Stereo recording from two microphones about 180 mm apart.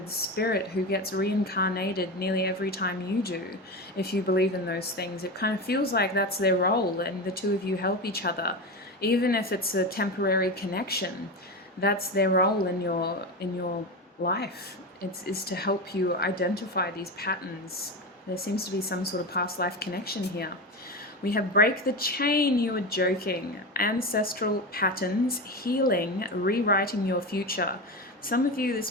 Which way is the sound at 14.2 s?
60° left (ahead or behind).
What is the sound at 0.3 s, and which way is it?
Speech, 60° left (ahead or behind).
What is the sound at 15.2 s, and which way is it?
Speech, 60° left (ahead or behind).